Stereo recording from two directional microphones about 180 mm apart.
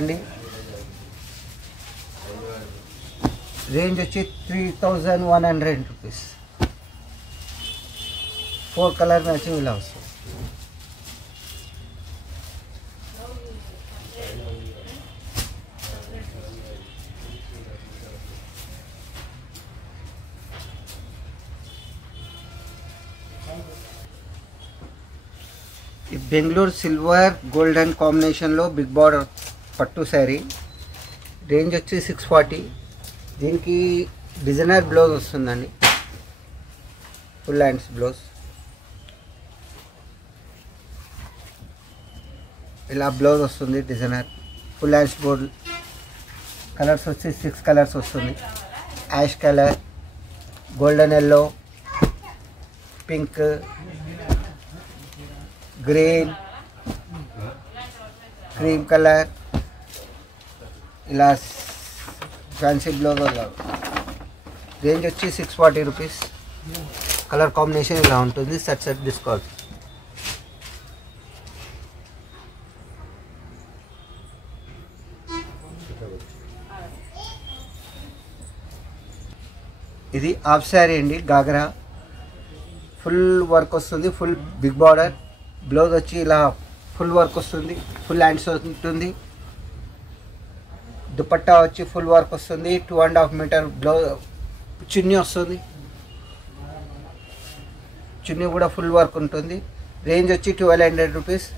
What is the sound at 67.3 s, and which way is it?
Speech, 5° left (ahead or behind).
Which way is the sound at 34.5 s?
10° right (ahead or behind).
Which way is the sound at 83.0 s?
15° left (ahead or behind).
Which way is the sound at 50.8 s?
10° left (ahead or behind).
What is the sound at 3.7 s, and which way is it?
Speech, 15° left (ahead or behind).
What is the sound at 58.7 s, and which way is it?
Speech, centre (ahead or behind).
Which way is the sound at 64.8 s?
Centre (ahead or behind).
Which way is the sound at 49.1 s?
5° left (ahead or behind).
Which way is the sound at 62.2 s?
Centre (ahead or behind).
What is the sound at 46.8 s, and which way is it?
Speech, 10° left (ahead or behind).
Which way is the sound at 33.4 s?
25° right (ahead or behind).